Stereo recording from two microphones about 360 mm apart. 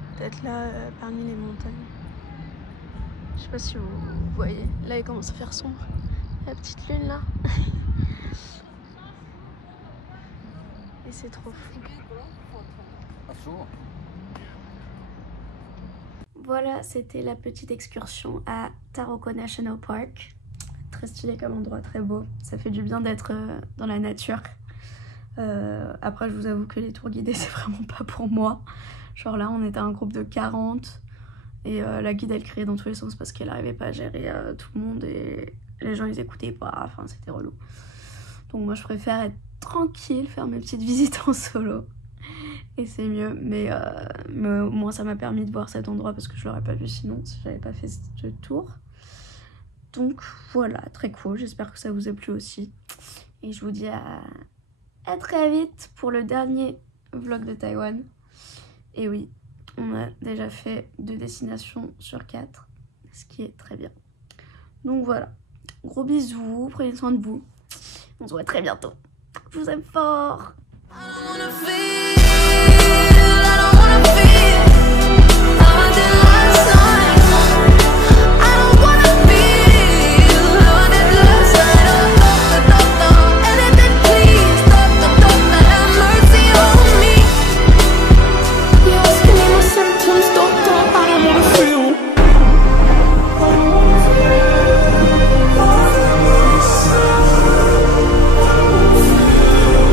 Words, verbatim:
Peut-être là, euh, parmi les montagnes. Je sais pas si vous voyez. Là, il commence à faire sombre. La petite lune là. Et c'est trop fou. Voilà, c'était la petite excursion à Taroko National Park. Très stylé comme endroit, très beau. Ça fait du bien d'être dans la nature. Euh, après, je vous avoue que les tours guidés, c'est vraiment pas pour moi. Genre là, on était un groupe de quarante. Et euh, la guide, elle criait dans tous les sens parce qu'elle n'arrivait pas à gérer euh, tout le monde. Et les gens, ils écoutaient pas. Enfin, c'était relou. Donc moi, je préfère être tranquille, faire mes petites visites en solo. Et c'est mieux. Mais, euh, mais au moins, ça m'a permis de voir cet endroit parce que je l'aurais pas vu sinon si j'avais pas fait ce tour. Donc voilà, très cool. J'espère que ça vous a plu aussi. Et je vous dis à... à très vite pour le dernier vlog de Taïwan. Et oui, on a déjà fait deux destinations sur quatre, ce qui est très bien. Donc voilà, gros bisous, prenez soin de vous. On se voit très bientôt. Je vous aime fort.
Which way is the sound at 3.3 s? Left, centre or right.
Centre.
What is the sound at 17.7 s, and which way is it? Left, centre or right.
Speech, centre.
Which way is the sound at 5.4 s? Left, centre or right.
Centre.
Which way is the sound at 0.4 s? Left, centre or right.
Right.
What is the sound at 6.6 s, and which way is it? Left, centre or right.
Speech, centre.